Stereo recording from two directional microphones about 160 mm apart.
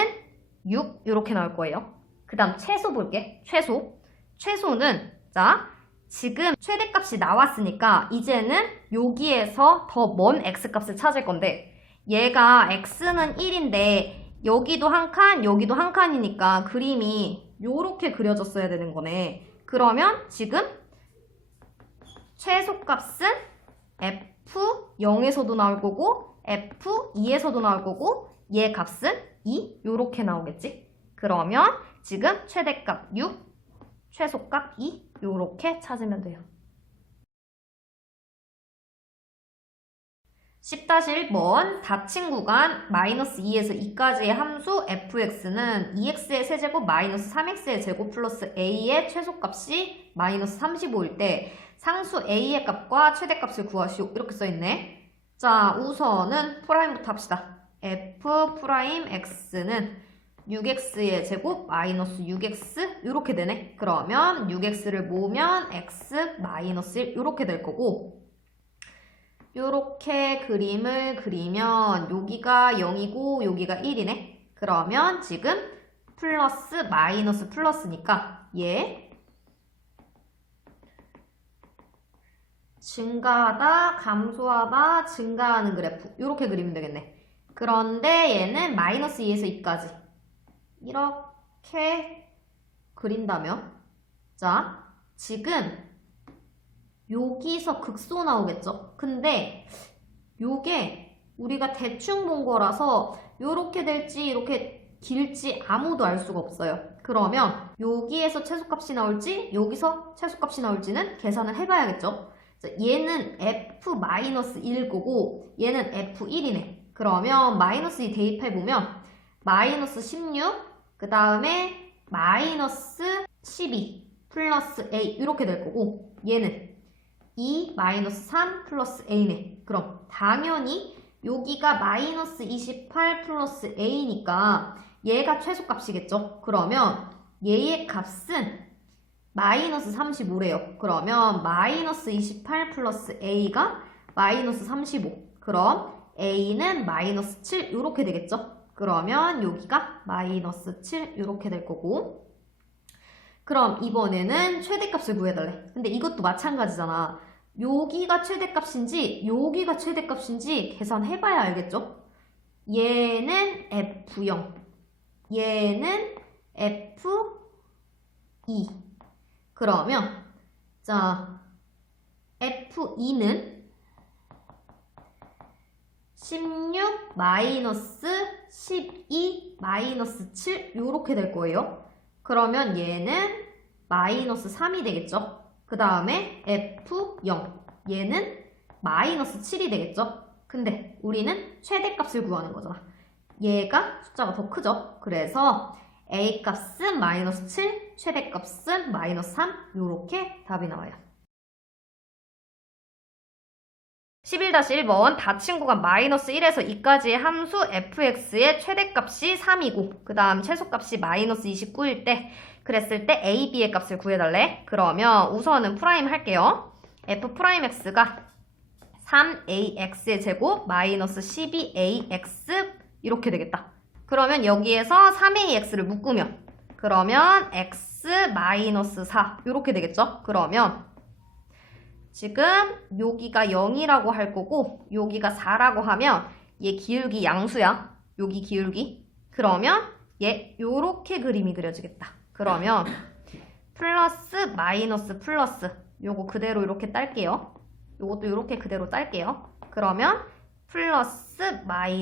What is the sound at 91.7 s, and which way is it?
Speech, 20° right (ahead or behind).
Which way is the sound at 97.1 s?
20° right (ahead or behind).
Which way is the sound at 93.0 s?
20° right (ahead or behind).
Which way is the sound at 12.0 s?
10° right (ahead or behind).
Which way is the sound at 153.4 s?
20° right (ahead or behind).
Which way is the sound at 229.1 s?
10° right (ahead or behind).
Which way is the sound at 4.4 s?
10° right (ahead or behind).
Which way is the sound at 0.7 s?
10° right (ahead or behind).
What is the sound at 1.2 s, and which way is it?
A woman's voice, 5° left (ahead or behind).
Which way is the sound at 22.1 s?
15° right (ahead or behind).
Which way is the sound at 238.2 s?
5° right (ahead or behind).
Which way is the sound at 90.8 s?
20° right (ahead or behind).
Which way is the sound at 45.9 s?
15° right (ahead or behind).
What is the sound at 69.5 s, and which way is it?
A woman's voice, 20° right (ahead or behind).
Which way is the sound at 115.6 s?
20° right (ahead or behind).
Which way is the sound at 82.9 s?
20° right (ahead or behind).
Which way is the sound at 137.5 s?
20° right (ahead or behind).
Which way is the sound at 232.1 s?
10° right (ahead or behind).